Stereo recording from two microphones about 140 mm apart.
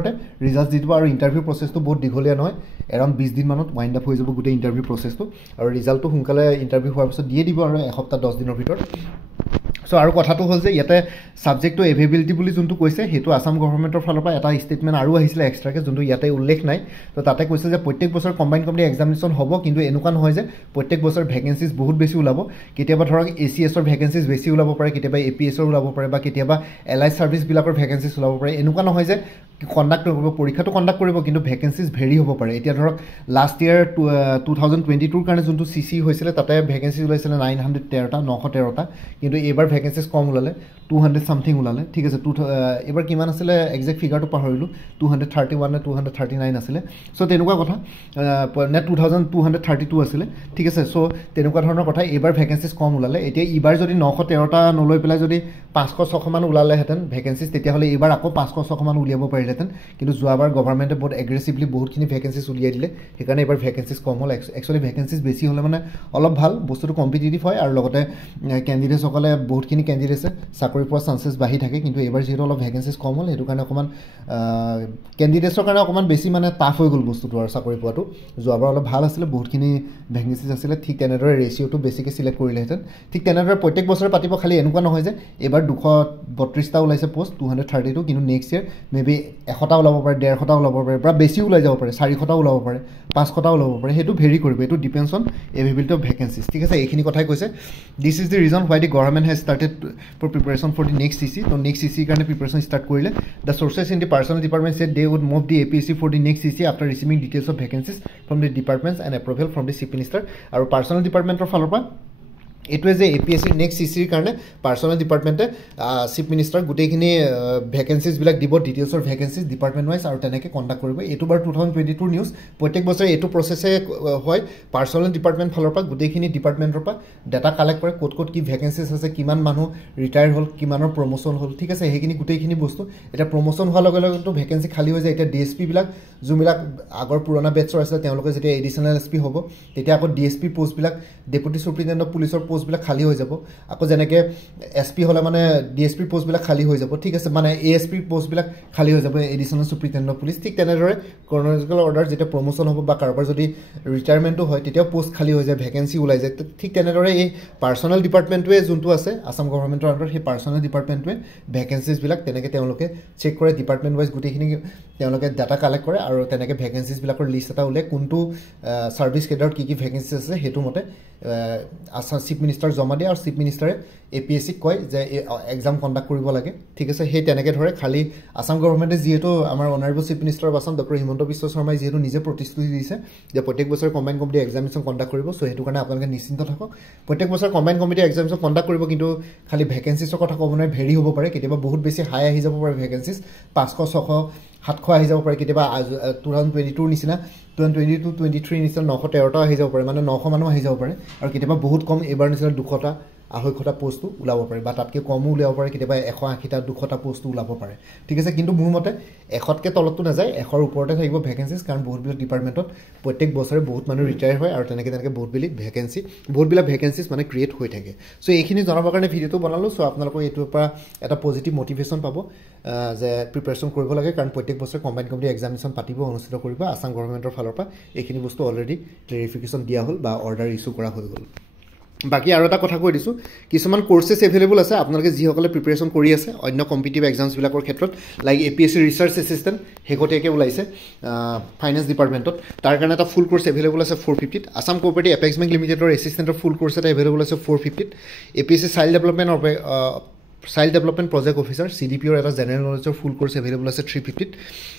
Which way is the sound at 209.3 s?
5° right (ahead or behind).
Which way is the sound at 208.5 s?
20° right (ahead or behind).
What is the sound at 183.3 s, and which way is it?
Speech, 5° right (ahead or behind).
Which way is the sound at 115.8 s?
Centre (ahead or behind).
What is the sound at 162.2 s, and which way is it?
Speech, 15° right (ahead or behind).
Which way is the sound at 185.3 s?
15° right (ahead or behind).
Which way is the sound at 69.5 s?
25° left (ahead or behind).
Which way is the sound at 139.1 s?
20° right (ahead or behind).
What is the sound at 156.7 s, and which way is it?
Speech, 15° right (ahead or behind).